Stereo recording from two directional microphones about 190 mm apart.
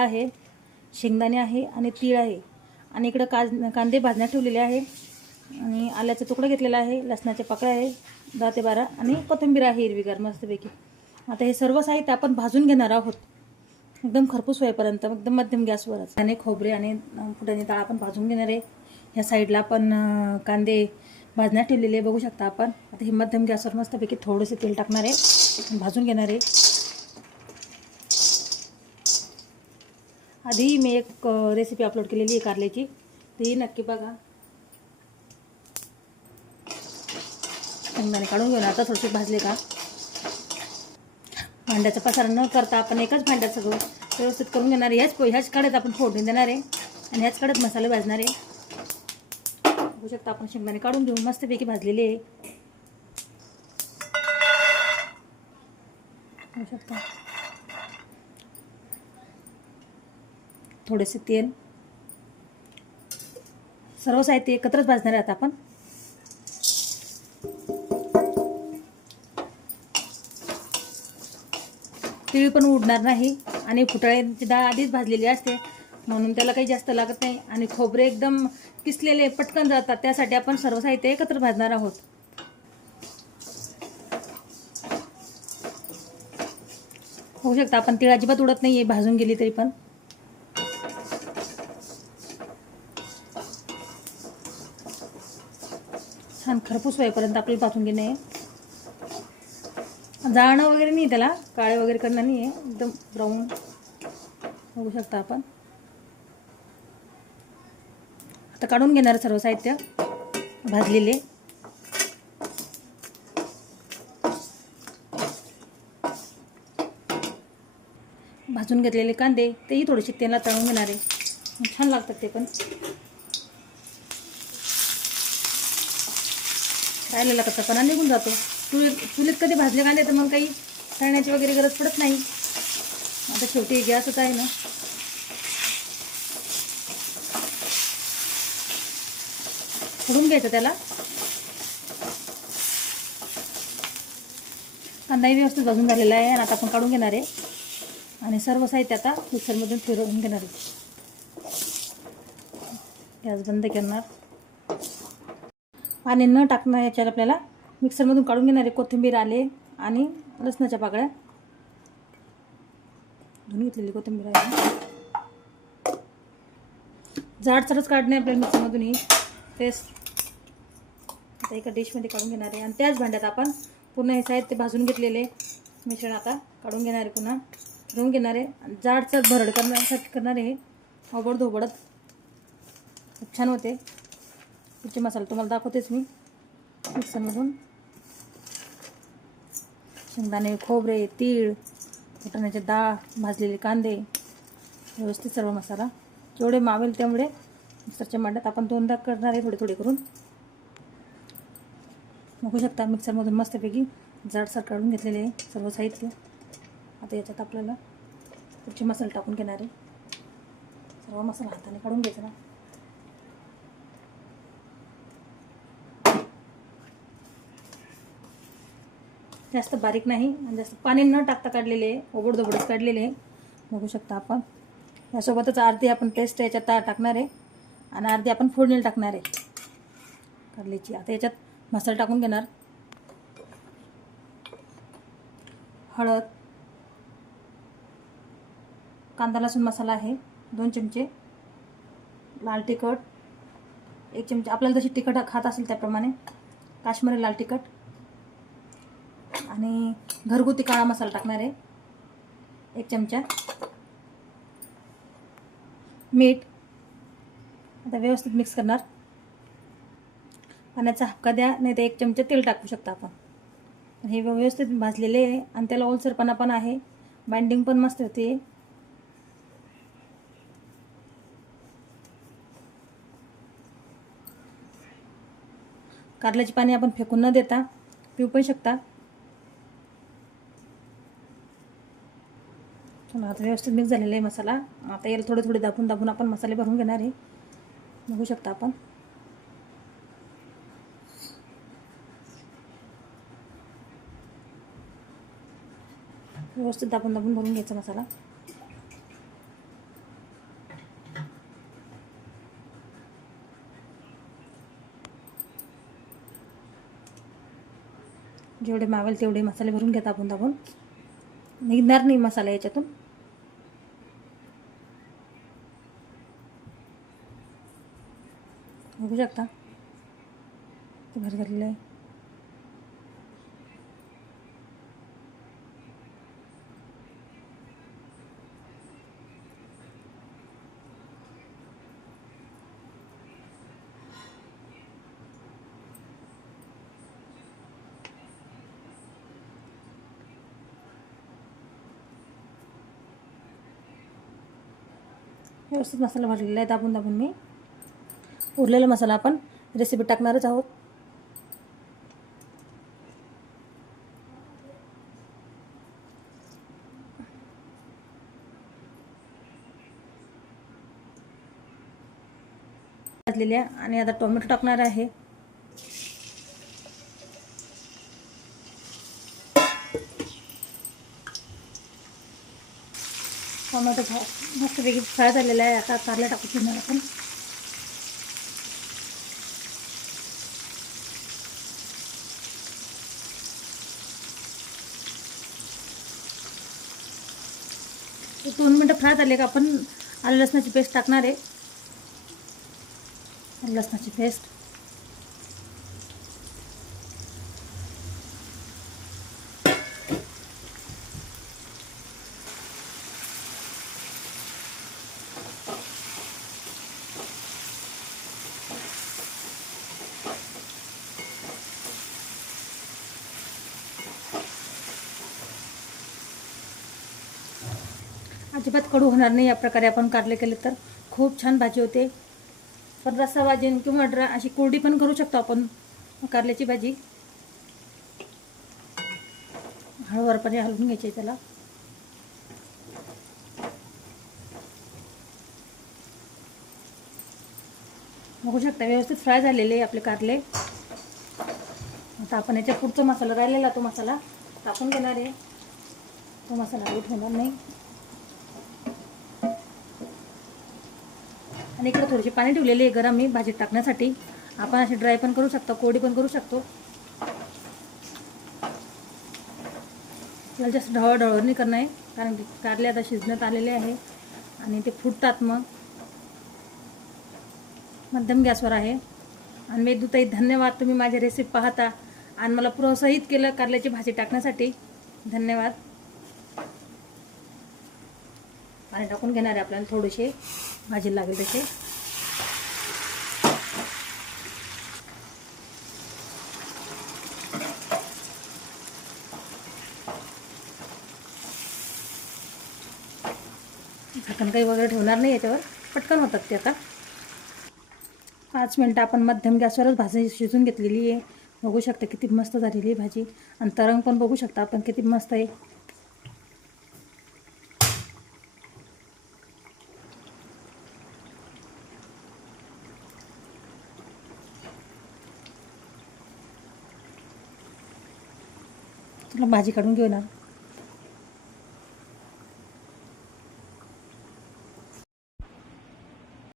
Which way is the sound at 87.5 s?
50° left (ahead or behind).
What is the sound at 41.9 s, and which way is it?
A woman's voice, 50° left (ahead or behind).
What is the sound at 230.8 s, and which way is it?
A woman's voice, 35° right (ahead or behind).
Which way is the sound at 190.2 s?
20° right (ahead or behind).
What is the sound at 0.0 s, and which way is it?
A woman's voice, 40° right (ahead or behind).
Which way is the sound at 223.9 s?
25° right (ahead or behind).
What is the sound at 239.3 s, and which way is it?
A woman's voice, 30° right (ahead or behind).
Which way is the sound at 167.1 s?
30° right (ahead or behind).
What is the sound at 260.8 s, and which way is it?
A woman's voice, 40° right (ahead or behind).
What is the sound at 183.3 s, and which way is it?
Speech, 20° right (ahead or behind).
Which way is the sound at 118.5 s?
50° left (ahead or behind).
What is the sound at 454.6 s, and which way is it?
Speech, 45° left (ahead or behind).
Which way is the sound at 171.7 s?
50° right (ahead or behind).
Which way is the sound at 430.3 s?
55° left (ahead or behind).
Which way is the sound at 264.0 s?
40° right (ahead or behind).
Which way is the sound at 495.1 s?
55° left (ahead or behind).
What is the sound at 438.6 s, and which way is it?
Speech, 60° left (ahead or behind).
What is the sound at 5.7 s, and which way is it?
A woman's voice, 35° right (ahead or behind).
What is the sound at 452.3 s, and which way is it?
Speech, 60° left (ahead or behind).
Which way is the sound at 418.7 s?
60° left (ahead or behind).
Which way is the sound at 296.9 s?
45° right (ahead or behind).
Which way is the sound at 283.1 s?
45° right (ahead or behind).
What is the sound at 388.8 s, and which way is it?
Frying, 60° left (ahead or behind).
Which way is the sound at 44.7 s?
55° left (ahead or behind).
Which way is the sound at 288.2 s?
45° right (ahead or behind).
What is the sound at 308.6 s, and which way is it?
A woman's voice, 45° right (ahead or behind).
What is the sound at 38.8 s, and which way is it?
A woman's voice, 50° left (ahead or behind).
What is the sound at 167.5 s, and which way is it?
Speech, 40° right (ahead or behind).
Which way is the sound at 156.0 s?
30° right (ahead or behind).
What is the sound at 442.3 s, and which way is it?
Speech, 55° left (ahead or behind).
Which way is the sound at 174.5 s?
50° right (ahead or behind).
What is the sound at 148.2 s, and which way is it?
Speech, 50° left (ahead or behind).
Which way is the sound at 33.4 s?
55° left (ahead or behind).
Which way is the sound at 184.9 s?
25° right (ahead or behind).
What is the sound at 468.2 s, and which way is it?
Speech, 55° left (ahead or behind).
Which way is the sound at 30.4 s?
40° left (ahead or behind).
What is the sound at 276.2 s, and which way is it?
Speech, 40° right (ahead or behind).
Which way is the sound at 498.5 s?
50° left (ahead or behind).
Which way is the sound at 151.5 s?
Centre (ahead or behind).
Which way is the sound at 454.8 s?
60° left (ahead or behind).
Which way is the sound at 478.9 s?
55° left (ahead or behind).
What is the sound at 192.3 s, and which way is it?
A woman's voice, 20° right (ahead or behind).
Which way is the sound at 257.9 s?
35° right (ahead or behind).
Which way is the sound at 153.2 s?
45° left (ahead or behind).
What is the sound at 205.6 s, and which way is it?
A woman's voice, 40° right (ahead or behind).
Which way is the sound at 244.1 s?
25° right (ahead or behind).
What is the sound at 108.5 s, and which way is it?
A woman's voice, 55° left (ahead or behind).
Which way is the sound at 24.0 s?
40° left (ahead or behind).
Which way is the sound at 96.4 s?
45° left (ahead or behind).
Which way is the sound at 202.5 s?
30° right (ahead or behind).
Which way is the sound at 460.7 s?
55° left (ahead or behind).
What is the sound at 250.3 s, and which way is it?
A woman's voice, 20° right (ahead or behind).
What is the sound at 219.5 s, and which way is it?
Speech, 50° right (ahead or behind).